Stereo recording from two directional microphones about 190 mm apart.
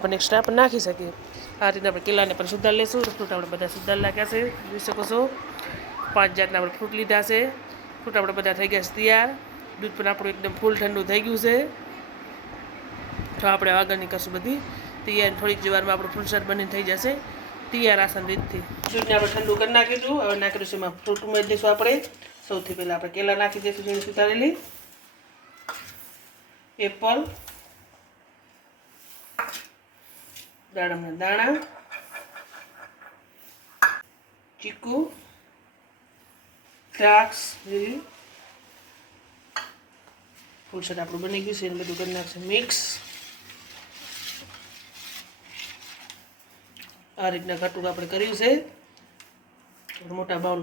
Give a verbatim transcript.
પણ એક્સ્ટ્રા આપણે નાખી શકીએ. આ રીતે આપણે કેળાને પણ સુધાર લેશું. ફ્રૂટ આપણે બધા સુધાર નાખ્યા છે, જોઈ શકો છો. પાંચ જાતના આપણે ફ્રૂટ લીધા છે. ફ્રૂટ આપણે બધા થઈ ગયા છે તૈયાર. દૂધ પણ આપણું એકદમ ફૂલ ઠંડુ થઈ ગયું છે. તો આપણે આગળની કરશું બધી તૈયાર. થોડીક જ વારમાં આપણું ફ્રૂટ બનીને થઈ જશે તૈયાર આસાન રીતથી. દૂધને આપણે ઠંડુ કરી નાખીશું. હવે નાખી દઈશું એમાં ફ્રૂટ ઉમેરી દઈશું. આપણે સૌથી પહેલાં આપણે કેળા નાખી દઈશું, જેની સુધારેલી એપલ, દાડમના દાણા, ચીકુ, દ્રાક્ષ, ફ્રૂટ આપણું બની ગયું છે. એને બધું કરી નાખશે મિક્સ. આ રીતના ઘાટું આપણે કર્યું છે. મોટા બાઉલ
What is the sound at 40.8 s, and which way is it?
A woman's voice, 45° left (ahead or behind).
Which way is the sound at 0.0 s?
30° right (ahead or behind).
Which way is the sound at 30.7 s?
50° left (ahead or behind).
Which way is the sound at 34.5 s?
50° left (ahead or behind).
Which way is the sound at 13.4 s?
20° right (ahead or behind).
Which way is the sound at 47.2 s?
55° left (ahead or behind).